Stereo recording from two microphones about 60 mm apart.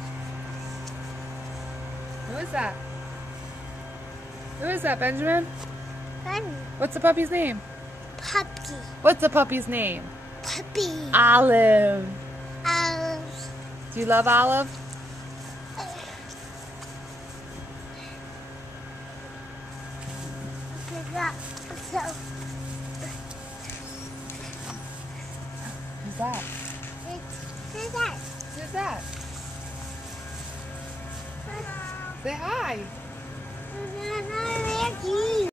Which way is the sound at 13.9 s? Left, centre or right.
Right.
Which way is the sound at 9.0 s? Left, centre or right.
Right.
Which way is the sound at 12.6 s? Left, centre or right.
Centre.